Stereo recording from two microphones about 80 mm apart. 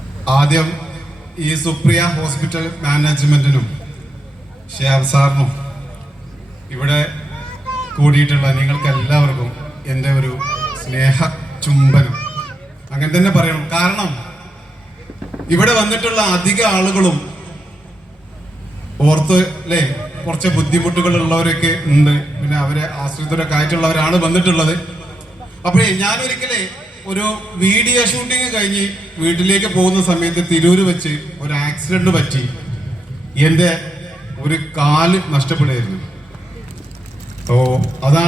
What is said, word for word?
ആദ്യം ഈ സുപ്രിയ ഹോസ്പിറ്റൽ മാനേജ്മെന്റിനും ഷ്യാം സാറിനും ഇവിടെ കൂടിയിട്ടുള്ള നിങ്ങൾക്ക് എല്ലാവർക്കും എൻ്റെ ഒരു സ്നേഹ ചുംബനം അങ്ങനെ തന്നെ പറയണം. കാരണം ഇവിടെ വന്നിട്ടുള്ള അധിക ആളുകളും ഓർത്ത് അല്ലേ കുറച്ച് ബുദ്ധിമുട്ടുകളുള്ളവരൊക്കെ ഉണ്ട്, പിന്നെ അവരെ ആശ്രിതരൊക്കെ ആയിട്ടുള്ളവരാണ് വന്നിട്ടുള്ളത്. അപ്പോഴേ ഞാനൊരിക്കലേ ഒരു വീഡിയോ ഷൂട്ടിങ് കഴിഞ്ഞ് വീട്ടിലേക്ക് പോകുന്ന സമയത്ത് തിരൂര് വെച്ച് ഒരു ആക്സിഡന്റ് പറ്റി എൻ്റെ ഒരു കാല് നഷ്ടപ്പെടുകയായിരുന്നു. ഓ അതാണ്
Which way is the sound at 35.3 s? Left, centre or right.
Centre.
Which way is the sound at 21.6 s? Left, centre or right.
Centre.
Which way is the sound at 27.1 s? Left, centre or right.
Left.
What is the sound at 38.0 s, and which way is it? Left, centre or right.
A man's voice, left.